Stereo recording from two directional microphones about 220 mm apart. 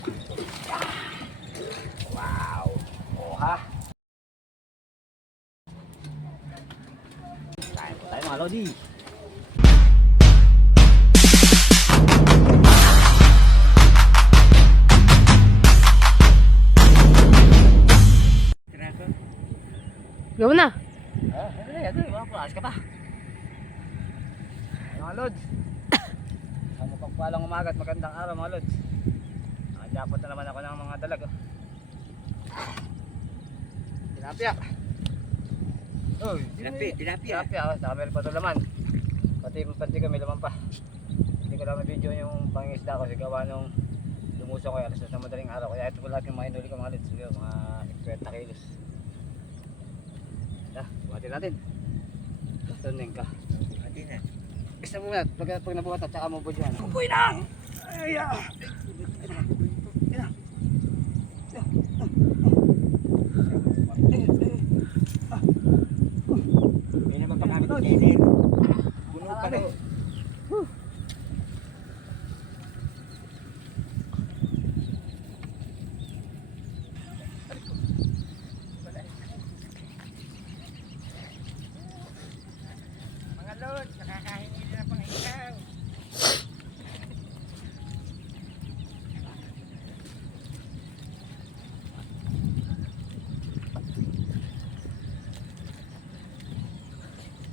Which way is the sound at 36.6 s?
45° right (ahead or behind).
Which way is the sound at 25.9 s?
10° right (ahead or behind).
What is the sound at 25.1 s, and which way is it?
Speech, centre (ahead or behind).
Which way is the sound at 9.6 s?
Centre (ahead or behind).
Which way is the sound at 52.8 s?
Centre (ahead or behind).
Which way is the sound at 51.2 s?
5° left (ahead or behind).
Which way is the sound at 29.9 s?
Centre (ahead or behind).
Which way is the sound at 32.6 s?
5° left (ahead or behind).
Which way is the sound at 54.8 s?
Centre (ahead or behind).